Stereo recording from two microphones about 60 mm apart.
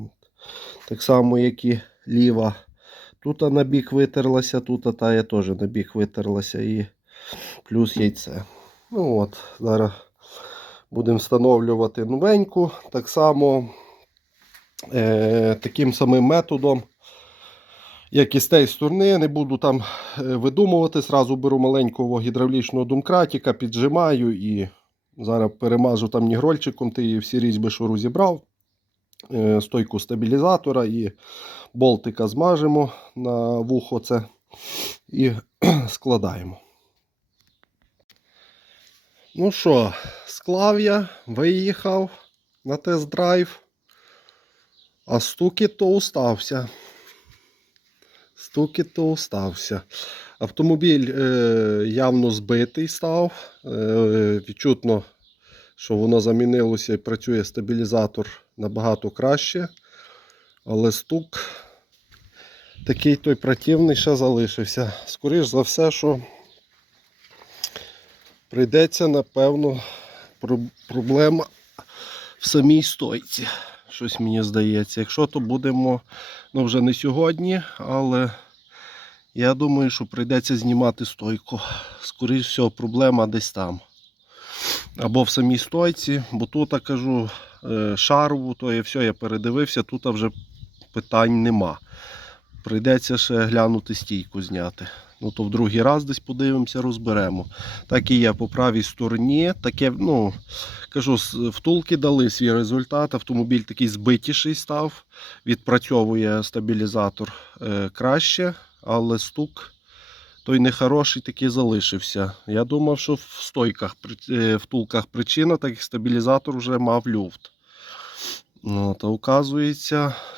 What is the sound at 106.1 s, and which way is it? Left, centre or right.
Speech, left.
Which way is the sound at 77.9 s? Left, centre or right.
Left.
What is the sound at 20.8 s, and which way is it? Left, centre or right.
Speech, left.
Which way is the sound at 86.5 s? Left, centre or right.
Left.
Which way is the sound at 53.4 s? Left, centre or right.
Left.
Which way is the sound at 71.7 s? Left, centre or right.
Left.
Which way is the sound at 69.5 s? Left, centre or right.
Left.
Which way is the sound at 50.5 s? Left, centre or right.
Left.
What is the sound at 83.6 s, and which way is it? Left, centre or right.
Speech, left.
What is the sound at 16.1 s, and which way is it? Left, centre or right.
Speech, left.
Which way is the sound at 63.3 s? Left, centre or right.
Left.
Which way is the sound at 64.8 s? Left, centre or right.
Left.